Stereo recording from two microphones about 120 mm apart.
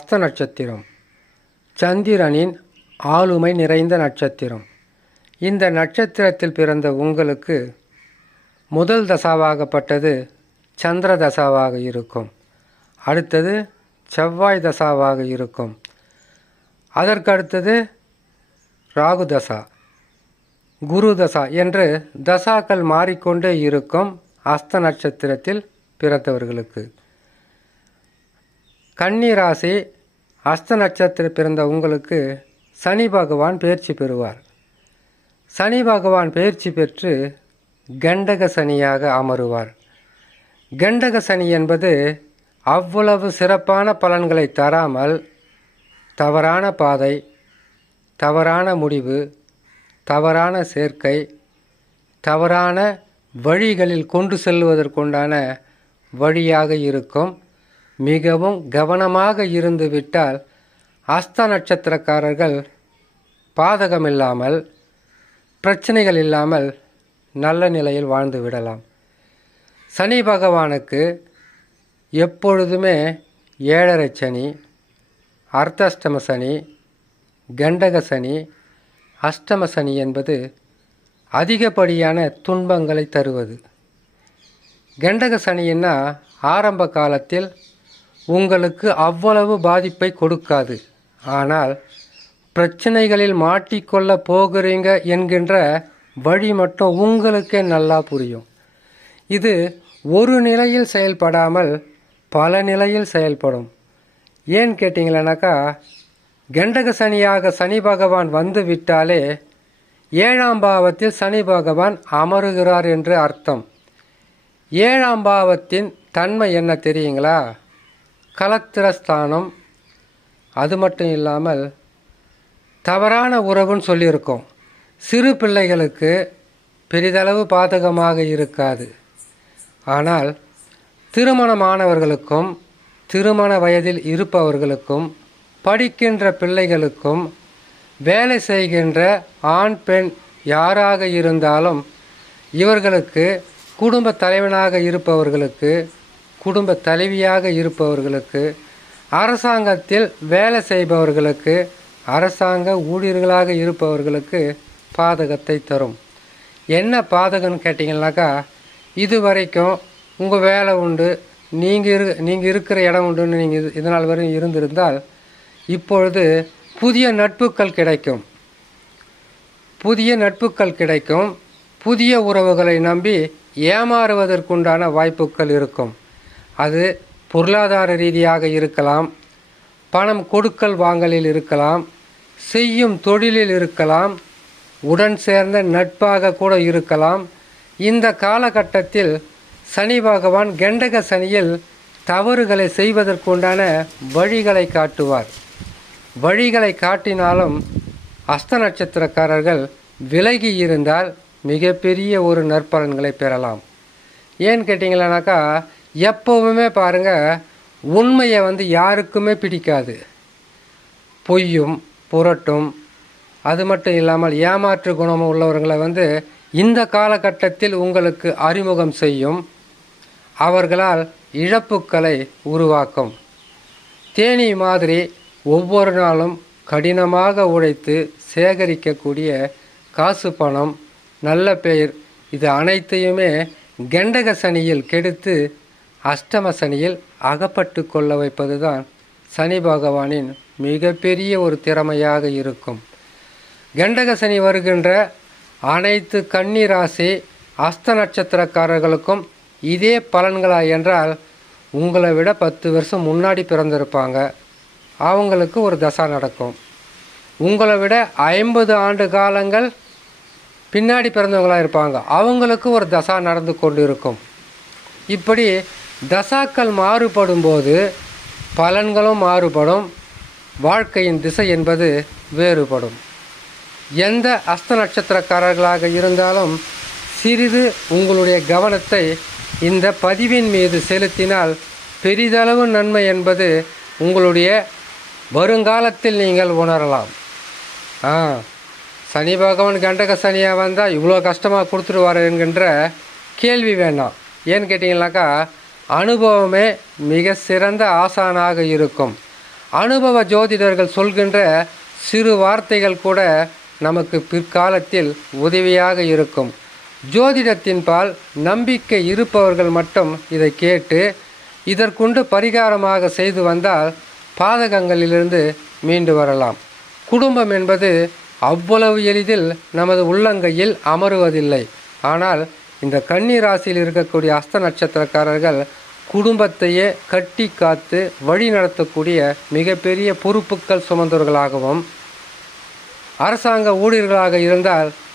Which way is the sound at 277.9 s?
40° left (ahead or behind).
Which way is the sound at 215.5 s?
5° left (ahead or behind).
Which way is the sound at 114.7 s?
10° left (ahead or behind).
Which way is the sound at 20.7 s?
20° left (ahead or behind).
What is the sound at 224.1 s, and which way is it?
Speech, 10° left (ahead or behind).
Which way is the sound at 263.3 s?
10° left (ahead or behind).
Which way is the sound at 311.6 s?
15° left (ahead or behind).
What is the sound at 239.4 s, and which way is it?
Speech, 5° left (ahead or behind).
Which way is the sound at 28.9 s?
15° left (ahead or behind).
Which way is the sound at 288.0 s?
5° left (ahead or behind).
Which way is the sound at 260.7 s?
5° left (ahead or behind).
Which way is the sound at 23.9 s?
15° left (ahead or behind).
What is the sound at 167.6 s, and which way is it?
Speech, 5° left (ahead or behind).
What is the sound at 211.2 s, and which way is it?
Speech, 5° left (ahead or behind).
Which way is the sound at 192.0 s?
15° left (ahead or behind).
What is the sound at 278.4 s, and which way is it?
Speech, 15° left (ahead or behind).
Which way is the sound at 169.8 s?
10° left (ahead or behind).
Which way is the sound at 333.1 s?
10° left (ahead or behind).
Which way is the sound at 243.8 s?
10° left (ahead or behind).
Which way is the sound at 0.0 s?
15° left (ahead or behind).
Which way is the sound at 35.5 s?
15° left (ahead or behind).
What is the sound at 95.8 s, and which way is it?
Speech, 15° left (ahead or behind).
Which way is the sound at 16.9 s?
15° left (ahead or behind).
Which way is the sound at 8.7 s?
15° left (ahead or behind).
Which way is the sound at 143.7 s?
10° left (ahead or behind).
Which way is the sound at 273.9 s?
5° left (ahead or behind).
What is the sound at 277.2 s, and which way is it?
Speech, 15° left (ahead or behind).